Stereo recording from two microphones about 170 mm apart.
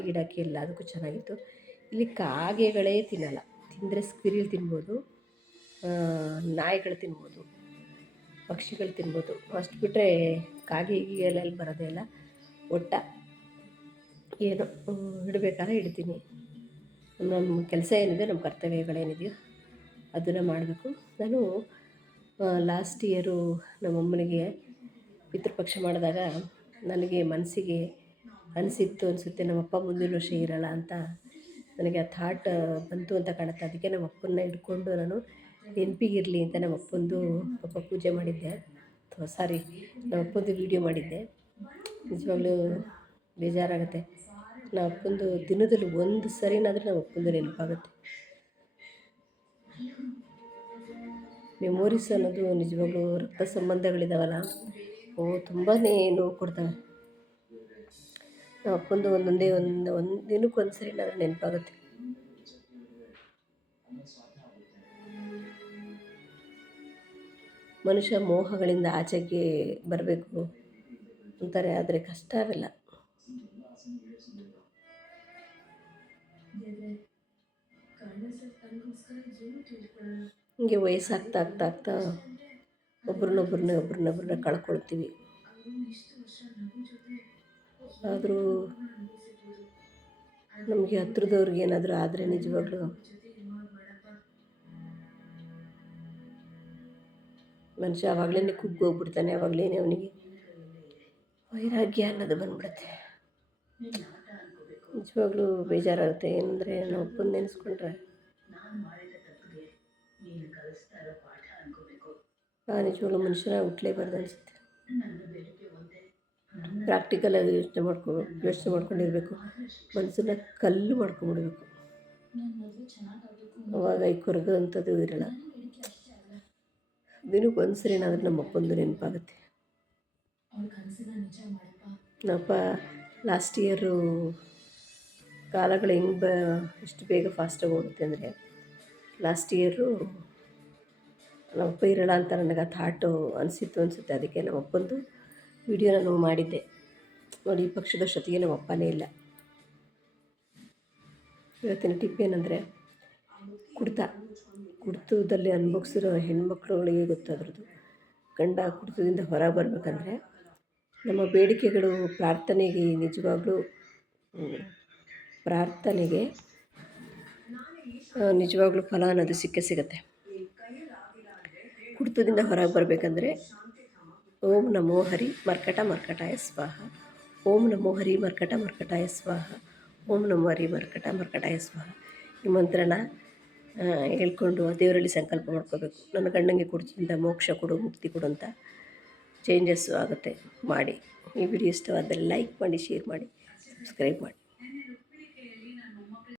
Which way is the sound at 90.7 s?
20° right (ahead or behind).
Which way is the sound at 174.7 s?
15° right (ahead or behind).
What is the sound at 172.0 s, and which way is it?
Speech, 15° right (ahead or behind).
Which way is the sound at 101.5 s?
15° right (ahead or behind).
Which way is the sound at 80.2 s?
20° right (ahead or behind).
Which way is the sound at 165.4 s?
15° right (ahead or behind).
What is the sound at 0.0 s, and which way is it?
A woman's voice, 20° right (ahead or behind).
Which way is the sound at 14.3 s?
15° right (ahead or behind).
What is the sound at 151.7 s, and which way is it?
Speech, 20° right (ahead or behind).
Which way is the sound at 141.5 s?
20° right (ahead or behind).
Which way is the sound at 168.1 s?
25° right (ahead or behind).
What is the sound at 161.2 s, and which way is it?
Speech, 15° right (ahead or behind).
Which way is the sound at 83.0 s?
20° right (ahead or behind).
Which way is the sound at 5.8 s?
15° right (ahead or behind).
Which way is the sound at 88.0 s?
20° right (ahead or behind).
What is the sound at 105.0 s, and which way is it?
Speech, 15° right (ahead or behind).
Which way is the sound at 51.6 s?
20° right (ahead or behind).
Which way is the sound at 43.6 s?
20° right (ahead or behind).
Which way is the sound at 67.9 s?
20° right (ahead or behind).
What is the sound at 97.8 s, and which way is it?
Speech, 20° right (ahead or behind).